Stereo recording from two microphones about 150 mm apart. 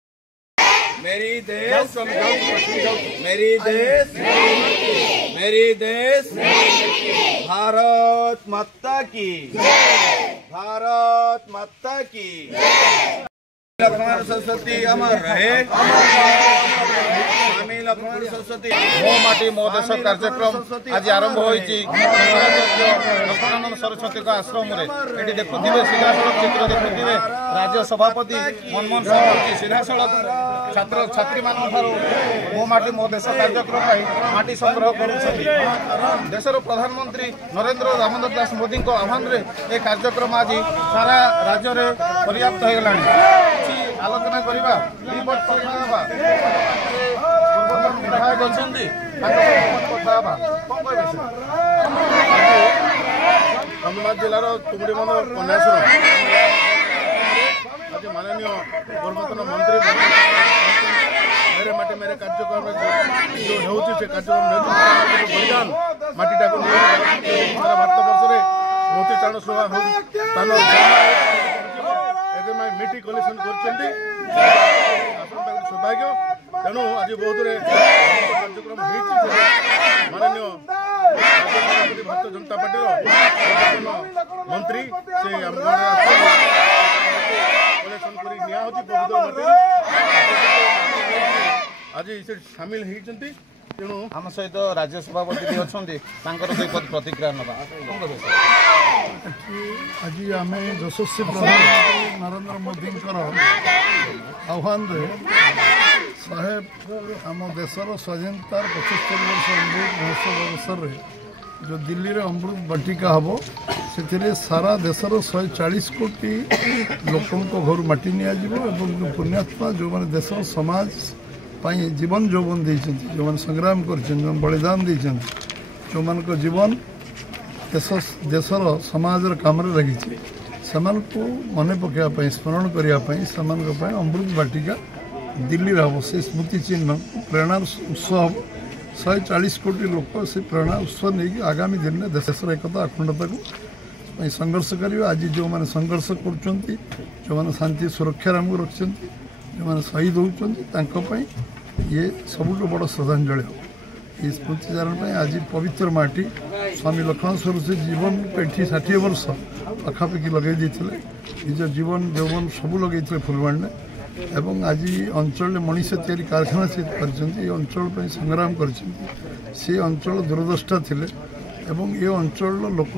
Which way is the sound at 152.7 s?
10° right (ahead or behind).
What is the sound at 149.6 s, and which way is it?
Speech, 10° right (ahead or behind).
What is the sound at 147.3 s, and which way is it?
Speech, 10° right (ahead or behind).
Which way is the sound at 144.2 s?
10° right (ahead or behind).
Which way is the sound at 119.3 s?
10° right (ahead or behind).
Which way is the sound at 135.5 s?
10° right (ahead or behind).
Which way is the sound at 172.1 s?
10° right (ahead or behind).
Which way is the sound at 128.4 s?
10° right (ahead or behind).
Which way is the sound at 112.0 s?
10° right (ahead or behind).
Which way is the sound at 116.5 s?
90° left.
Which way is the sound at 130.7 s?
10° right (ahead or behind).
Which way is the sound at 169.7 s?
5° right (ahead or behind).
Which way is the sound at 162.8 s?
10° right (ahead or behind).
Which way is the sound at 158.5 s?
10° right (ahead or behind).